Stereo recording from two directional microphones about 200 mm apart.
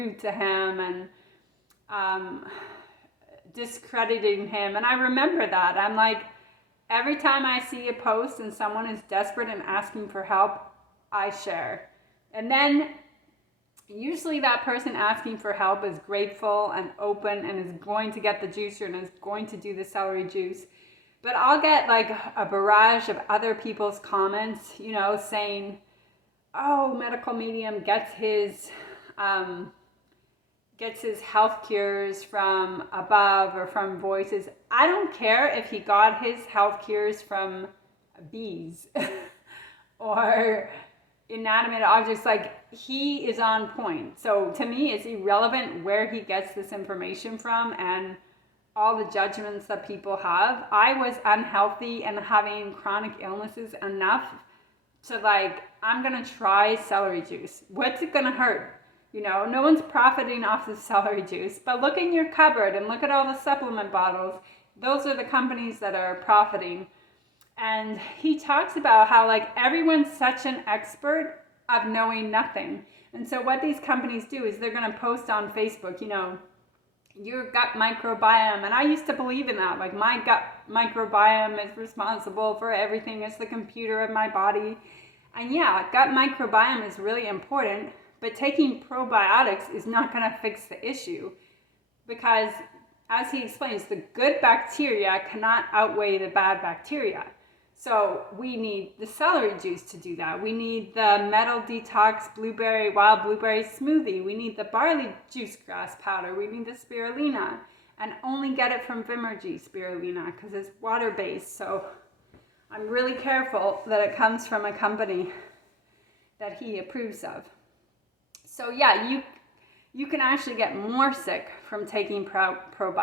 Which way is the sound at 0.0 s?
15° right (ahead or behind).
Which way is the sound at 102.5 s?
15° right (ahead or behind).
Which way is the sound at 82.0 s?
20° right (ahead or behind).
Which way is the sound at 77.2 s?
15° right (ahead or behind).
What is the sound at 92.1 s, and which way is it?
A woman's voice, 15° right (ahead or behind).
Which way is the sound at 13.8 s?
15° right (ahead or behind).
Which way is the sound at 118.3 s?
15° right (ahead or behind).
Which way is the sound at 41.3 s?
15° right (ahead or behind).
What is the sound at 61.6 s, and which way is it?
A woman's voice, 20° right (ahead or behind).